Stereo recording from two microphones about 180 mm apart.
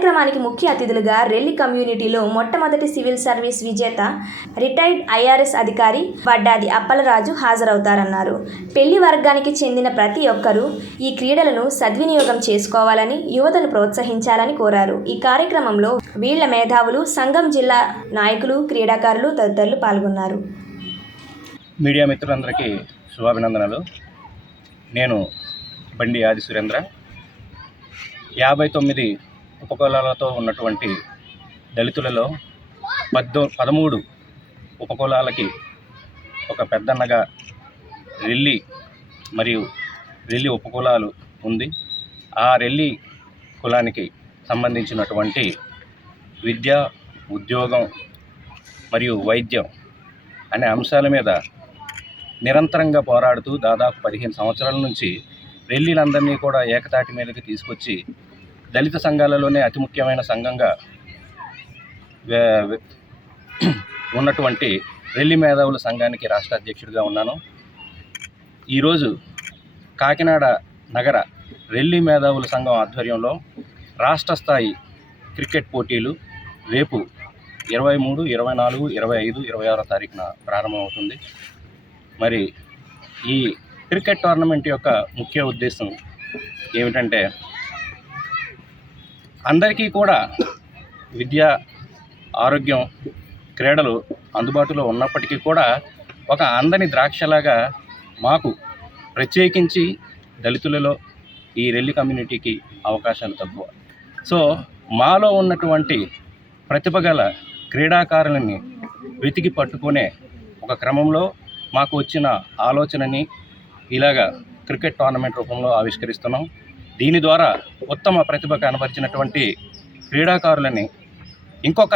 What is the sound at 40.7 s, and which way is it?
Speech, centre (ahead or behind).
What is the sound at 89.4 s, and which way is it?
Speech, centre (ahead or behind).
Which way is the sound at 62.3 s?
Centre (ahead or behind).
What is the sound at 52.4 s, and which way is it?
Speech, 5° right (ahead or behind).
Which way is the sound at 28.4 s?
Centre (ahead or behind).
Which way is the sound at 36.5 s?
Centre (ahead or behind).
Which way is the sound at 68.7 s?
Centre (ahead or behind).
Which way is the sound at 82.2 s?
Centre (ahead or behind).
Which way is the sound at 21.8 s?
Centre (ahead or behind).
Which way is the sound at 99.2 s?
5° right (ahead or behind).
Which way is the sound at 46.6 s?
5° left (ahead or behind).